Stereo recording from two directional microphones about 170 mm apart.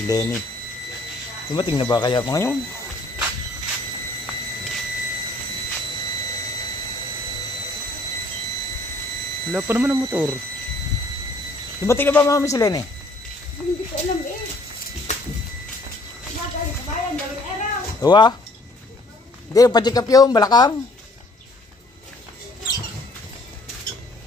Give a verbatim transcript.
Lenny. Dumating na ba kaya pa ngayon? Wala pa naman ang motor. Dumating na ba mami si Lenny? Hindi ko alam eh. Magaling ka bayan, gawin araw. Uwa? Hindi, pa-check up yung balakang.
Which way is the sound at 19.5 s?
20° left (ahead or behind).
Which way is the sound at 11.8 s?
15° left (ahead or behind).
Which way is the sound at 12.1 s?
20° left (ahead or behind).